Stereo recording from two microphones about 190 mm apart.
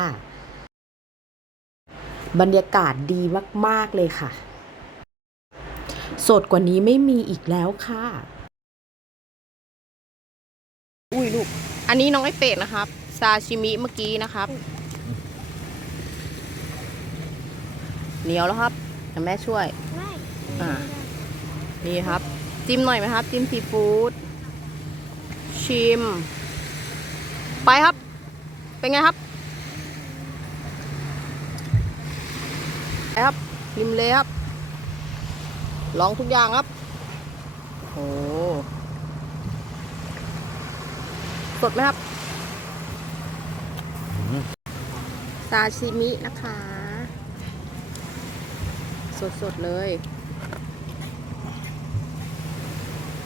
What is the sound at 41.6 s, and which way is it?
Speech, 10° right (ahead or behind).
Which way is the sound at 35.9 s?
20° right (ahead or behind).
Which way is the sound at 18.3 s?
10° right (ahead or behind).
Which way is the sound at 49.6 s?
15° left (ahead or behind).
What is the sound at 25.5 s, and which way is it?
Speech, 10° right (ahead or behind).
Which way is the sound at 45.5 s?
15° left (ahead or behind).